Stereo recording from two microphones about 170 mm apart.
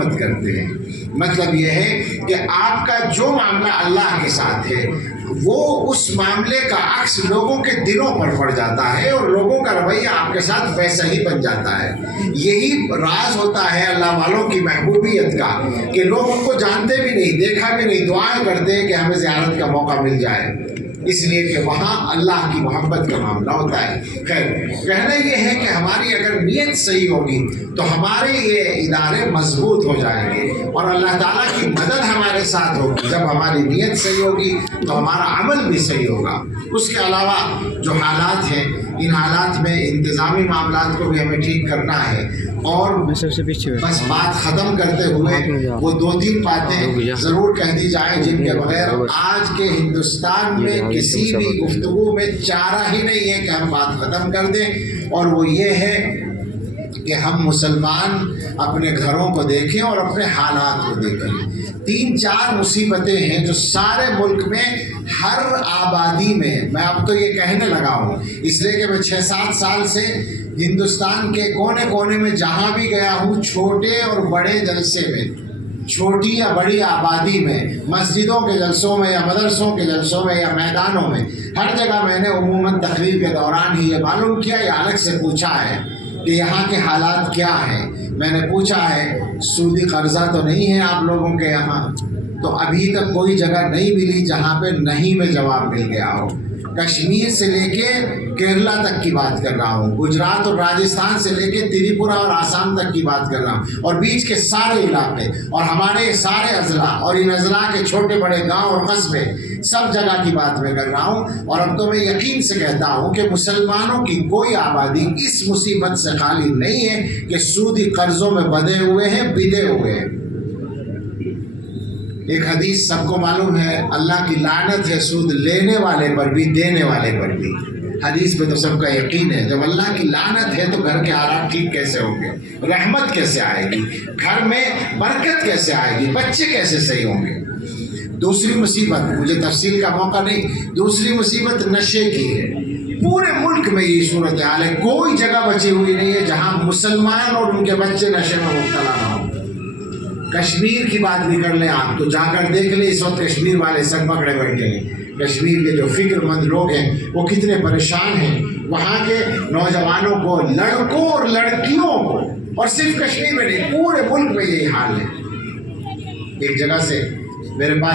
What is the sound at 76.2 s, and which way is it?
Speech, 30° left (ahead or behind).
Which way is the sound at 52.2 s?
30° left (ahead or behind).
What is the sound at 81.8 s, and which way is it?
A man's voice, 30° left (ahead or behind).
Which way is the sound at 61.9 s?
30° left (ahead or behind).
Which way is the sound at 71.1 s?
35° left (ahead or behind).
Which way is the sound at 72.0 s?
35° left (ahead or behind).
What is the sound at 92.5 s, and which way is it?
A man's voice, 35° left (ahead or behind).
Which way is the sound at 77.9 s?
30° left (ahead or behind).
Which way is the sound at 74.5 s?
20° left (ahead or behind).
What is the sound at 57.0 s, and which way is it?
A man's voice, 30° left (ahead or behind).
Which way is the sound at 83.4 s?
35° left (ahead or behind).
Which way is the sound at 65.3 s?
35° left (ahead or behind).